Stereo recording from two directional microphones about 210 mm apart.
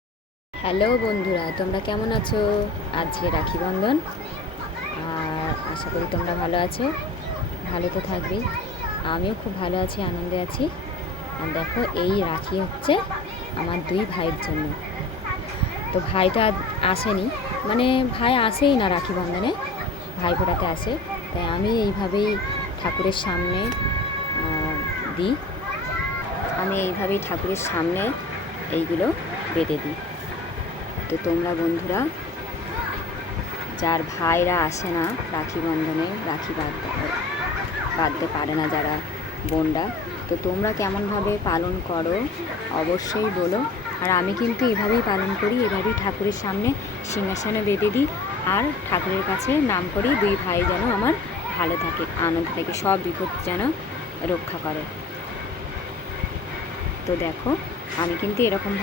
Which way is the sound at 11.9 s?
25° left (ahead or behind).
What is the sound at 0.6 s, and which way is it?
A woman's voice, 25° left (ahead or behind).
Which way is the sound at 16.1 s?
25° left (ahead or behind).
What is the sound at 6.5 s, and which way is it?
A woman's voice, 25° left (ahead or behind).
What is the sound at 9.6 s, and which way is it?
A woman's voice, 25° left (ahead or behind).